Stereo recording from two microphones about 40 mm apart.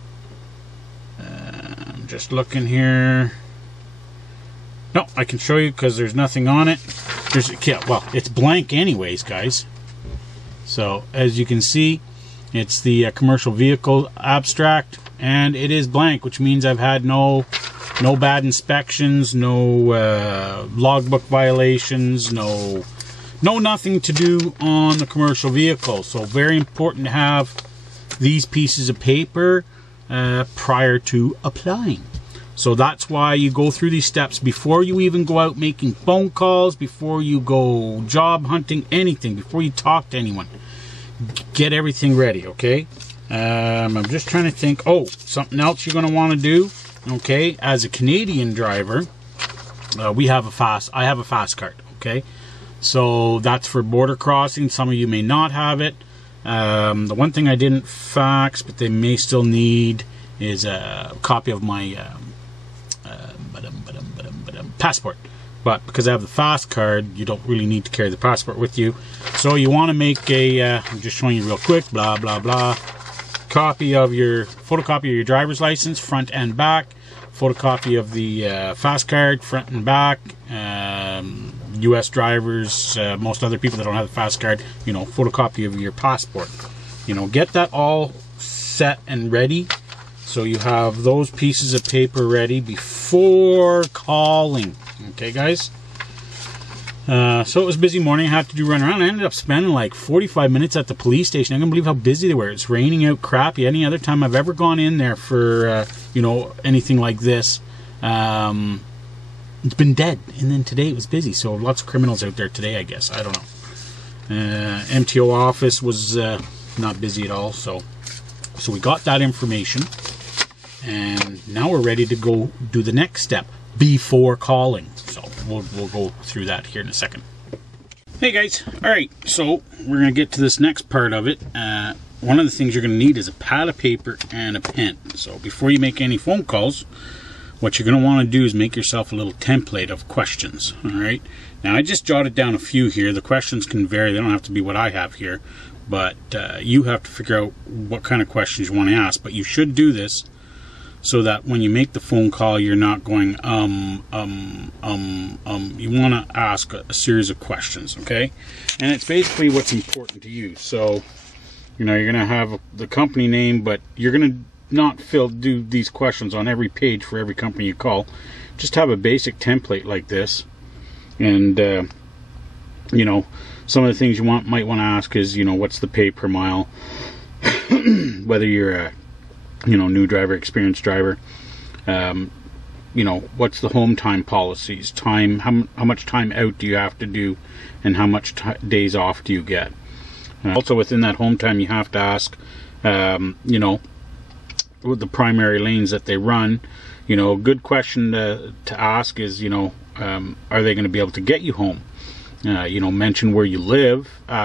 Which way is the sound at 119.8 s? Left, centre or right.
Right.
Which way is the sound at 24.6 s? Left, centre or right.
Centre.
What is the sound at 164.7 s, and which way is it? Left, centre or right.
Speech, left.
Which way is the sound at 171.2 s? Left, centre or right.
Left.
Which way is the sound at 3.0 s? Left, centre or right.
Centre.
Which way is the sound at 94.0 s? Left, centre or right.
Centre.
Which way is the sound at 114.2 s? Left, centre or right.
Centre.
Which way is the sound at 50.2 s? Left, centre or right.
Centre.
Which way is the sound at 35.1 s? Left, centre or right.
Centre.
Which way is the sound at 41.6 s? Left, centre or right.
Centre.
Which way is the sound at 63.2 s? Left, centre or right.
Centre.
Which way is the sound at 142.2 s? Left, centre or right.
Centre.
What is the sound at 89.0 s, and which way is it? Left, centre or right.
Speech, centre.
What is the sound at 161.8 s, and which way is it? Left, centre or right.
Speech, left.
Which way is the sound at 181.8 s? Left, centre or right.
Left.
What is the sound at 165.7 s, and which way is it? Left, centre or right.
Speech, left.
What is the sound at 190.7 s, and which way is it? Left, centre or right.
Speech, left.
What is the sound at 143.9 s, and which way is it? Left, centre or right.
Speech, centre.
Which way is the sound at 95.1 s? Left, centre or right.
Centre.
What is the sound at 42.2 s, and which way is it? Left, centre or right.
Speech, centre.